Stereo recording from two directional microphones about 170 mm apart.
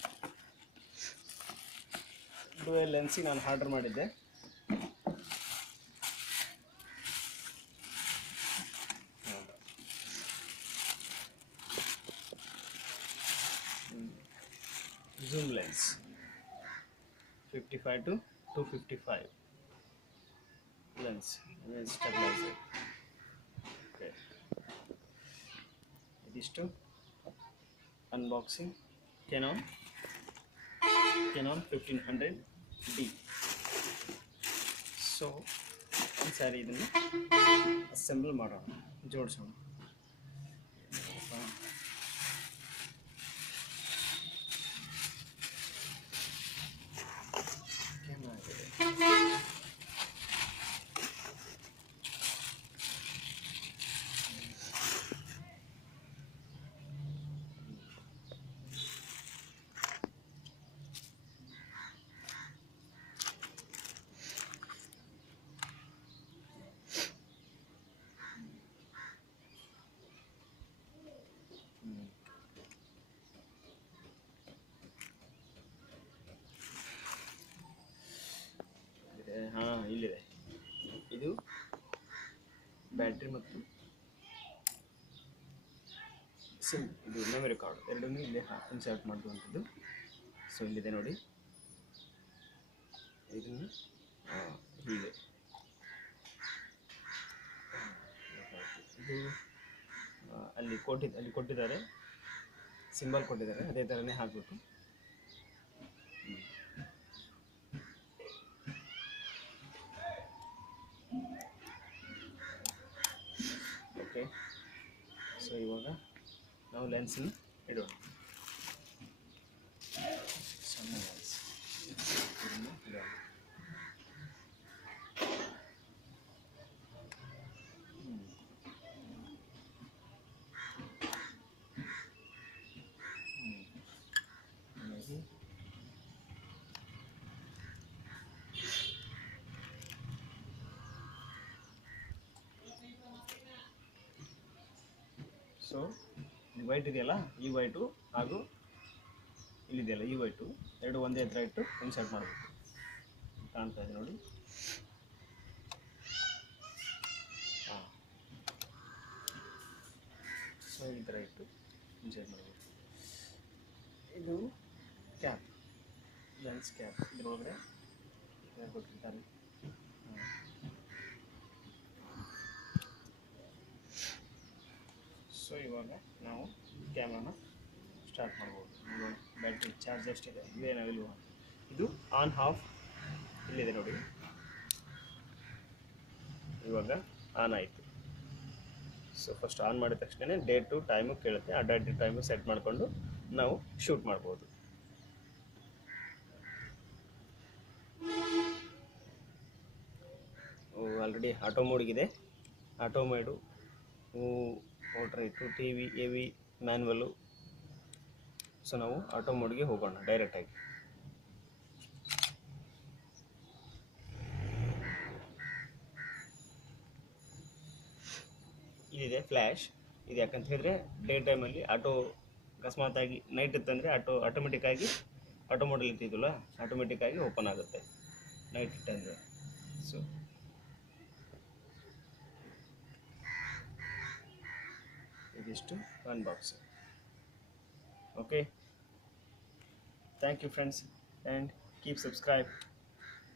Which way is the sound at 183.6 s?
40° left (ahead or behind).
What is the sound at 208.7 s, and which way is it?
Speech, 35° left (ahead or behind).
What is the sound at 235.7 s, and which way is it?
Speech, 40° left (ahead or behind).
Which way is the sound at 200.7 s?
45° left (ahead or behind).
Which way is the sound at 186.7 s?
40° left (ahead or behind).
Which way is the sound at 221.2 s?
40° left (ahead or behind).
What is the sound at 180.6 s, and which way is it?
Speech, 35° left (ahead or behind).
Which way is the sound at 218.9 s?
45° left (ahead or behind).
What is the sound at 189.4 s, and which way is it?
Speech, 40° left (ahead or behind).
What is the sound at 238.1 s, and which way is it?
Speech, 45° left (ahead or behind).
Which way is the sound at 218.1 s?
Centre (ahead or behind).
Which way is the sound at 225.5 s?
45° left (ahead or behind).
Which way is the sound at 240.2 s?
35° left (ahead or behind).